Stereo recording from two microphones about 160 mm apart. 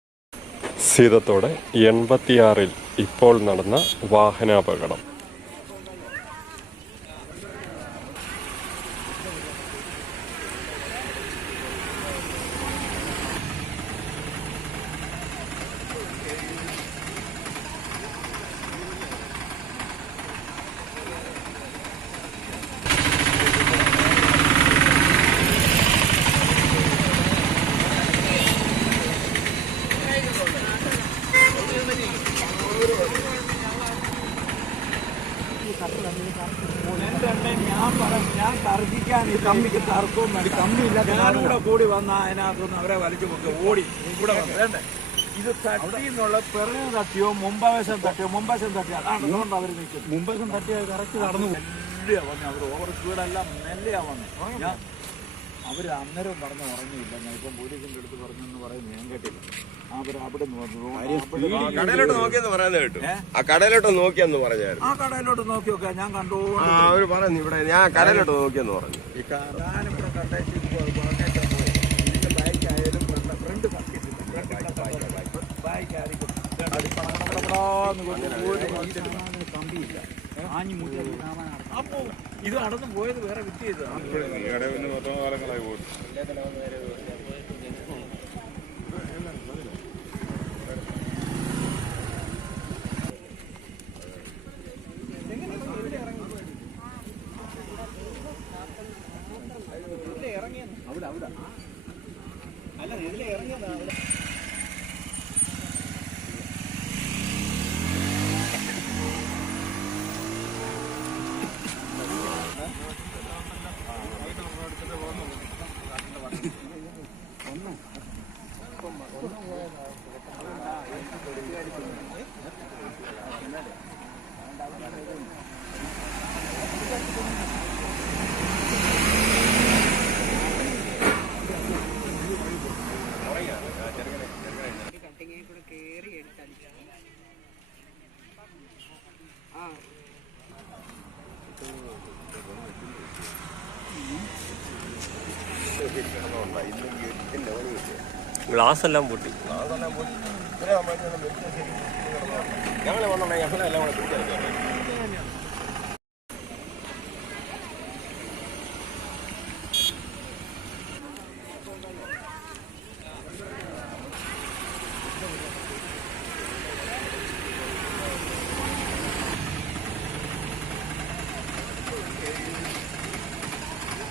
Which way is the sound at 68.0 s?
45° left (ahead or behind).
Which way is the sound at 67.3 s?
50° left (ahead or behind).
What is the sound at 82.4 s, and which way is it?
Speech, 30° right (ahead or behind).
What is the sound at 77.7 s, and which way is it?
Speech, 10° left (ahead or behind).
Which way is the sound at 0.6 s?
Centre (ahead or behind).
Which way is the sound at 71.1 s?
75° left (ahead or behind).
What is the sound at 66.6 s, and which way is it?
Speech, 90° left.